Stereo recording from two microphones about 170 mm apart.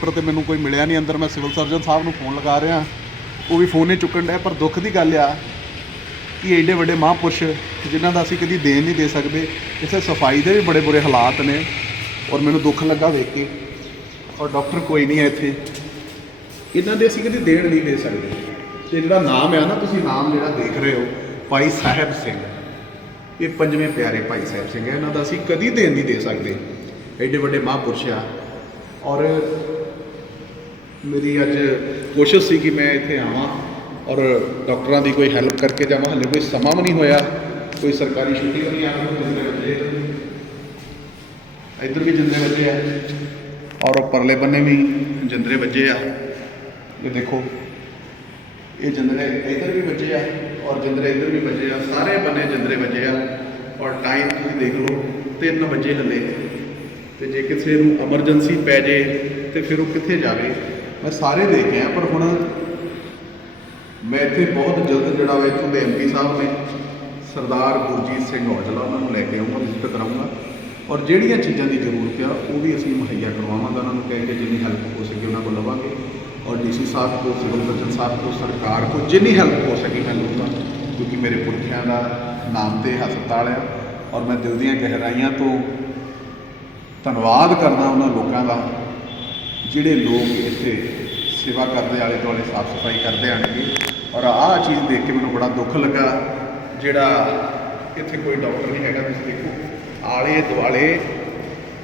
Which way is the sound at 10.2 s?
15° right (ahead or behind).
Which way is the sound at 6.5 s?
5° right (ahead or behind).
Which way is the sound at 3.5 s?
10° right (ahead or behind).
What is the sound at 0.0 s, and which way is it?
Speech, 25° right (ahead or behind).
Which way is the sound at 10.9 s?
5° right (ahead or behind).